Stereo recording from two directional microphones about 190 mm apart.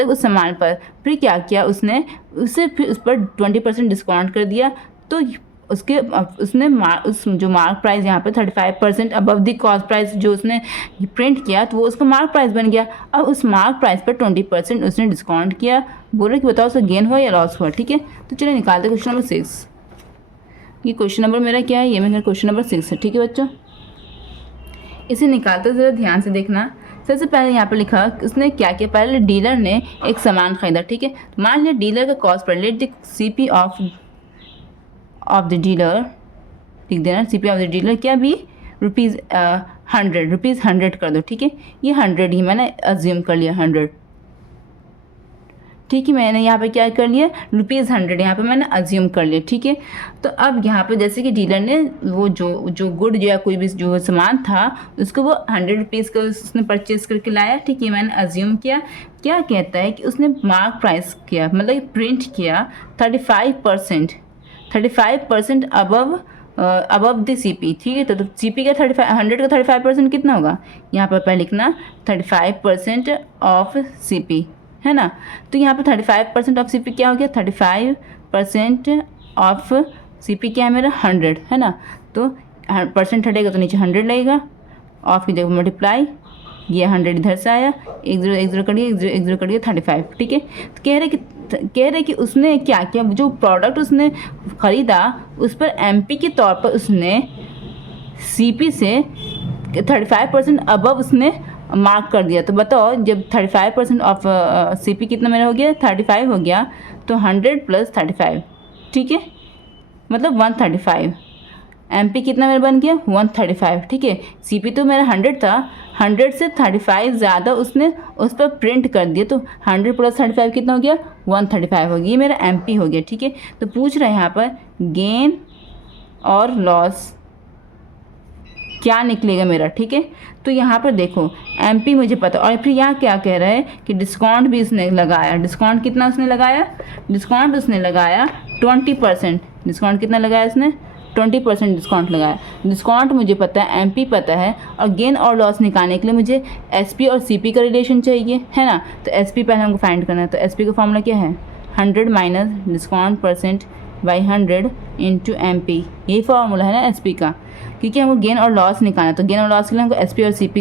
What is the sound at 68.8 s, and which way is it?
A woman's voice, 40° right (ahead or behind).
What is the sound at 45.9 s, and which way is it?
A woman's voice, 35° right (ahead or behind).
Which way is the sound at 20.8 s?
40° right (ahead or behind).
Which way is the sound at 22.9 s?
30° right (ahead or behind).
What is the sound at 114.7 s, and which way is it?
A woman's voice, 35° right (ahead or behind).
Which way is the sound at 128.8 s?
35° right (ahead or behind).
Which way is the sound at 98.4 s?
35° right (ahead or behind).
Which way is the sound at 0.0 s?
40° right (ahead or behind).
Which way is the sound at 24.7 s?
35° right (ahead or behind).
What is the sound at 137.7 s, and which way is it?
A woman's voice, 45° right (ahead or behind).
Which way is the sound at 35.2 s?
35° right (ahead or behind).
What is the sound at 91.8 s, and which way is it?
A woman's voice, 35° right (ahead or behind).